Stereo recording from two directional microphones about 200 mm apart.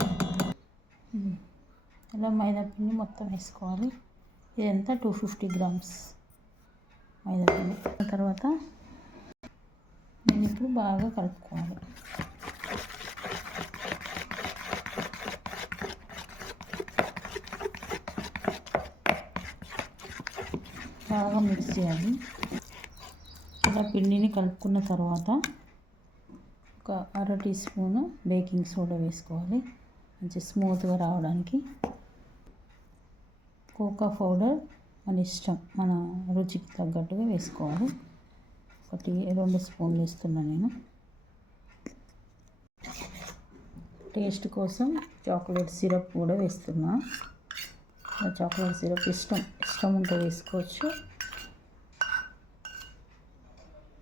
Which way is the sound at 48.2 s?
10° right (ahead or behind).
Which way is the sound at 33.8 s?
20° right (ahead or behind).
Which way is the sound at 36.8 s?
20° right (ahead or behind).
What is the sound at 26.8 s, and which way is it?
A woman's voice, 20° right (ahead or behind).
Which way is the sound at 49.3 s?
35° right (ahead or behind).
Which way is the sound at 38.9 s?
15° right (ahead or behind).